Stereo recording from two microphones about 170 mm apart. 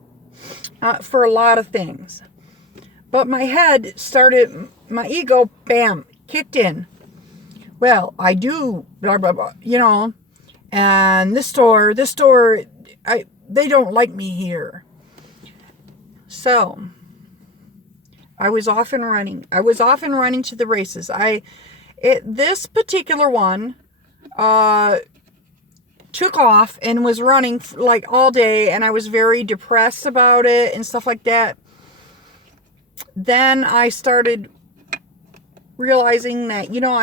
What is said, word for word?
uh, for a lot of things. But my head started, my ego, bam, kicked in. Well, I do, blah, blah, blah, you know, and this store, this store, I, they don't like me here. So, I was off and running. I was off and running to the races. I, it, this particular one, uh, took off and was running like all day, and I was very depressed about it and stuff like that. Then I started realizing that, you know,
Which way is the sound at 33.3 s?
30° right (ahead or behind).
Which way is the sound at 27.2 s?
30° right (ahead or behind).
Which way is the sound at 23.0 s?
35° right (ahead or behind).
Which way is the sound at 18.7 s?
40° right (ahead or behind).